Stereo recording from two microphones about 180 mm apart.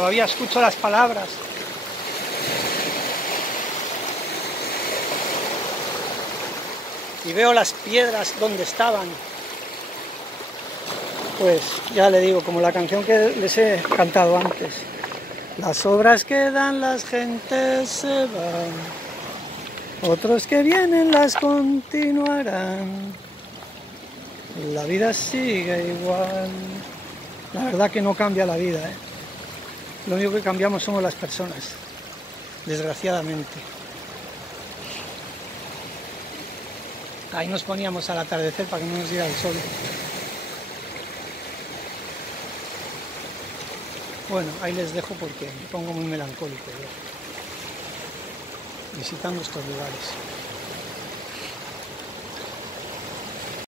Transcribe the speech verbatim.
Todavía escucho las palabras. Y veo las piedras donde estaban. Pues ya le digo, como la canción que les he cantado antes. Las obras quedan, las gentes se van. Otros que vienen las continuarán. La vida sigue igual. La verdad que no cambia la vida, ¿eh? Lo único que cambiamos somos las personas, desgraciadamente. Ahí nos poníamos al atardecer para que no nos diera el sol. Bueno, ahí les dejo porque me pongo muy melancólico yo, visitando estos lugares.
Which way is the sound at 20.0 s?
10° left (ahead or behind).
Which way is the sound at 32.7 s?
Centre (ahead or behind).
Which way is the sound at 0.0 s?
5° left (ahead or behind).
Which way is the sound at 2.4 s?
60° left (ahead or behind).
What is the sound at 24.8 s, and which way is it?
Speech, 5° left (ahead or behind).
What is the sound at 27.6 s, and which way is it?
Speech, 5° left (ahead or behind).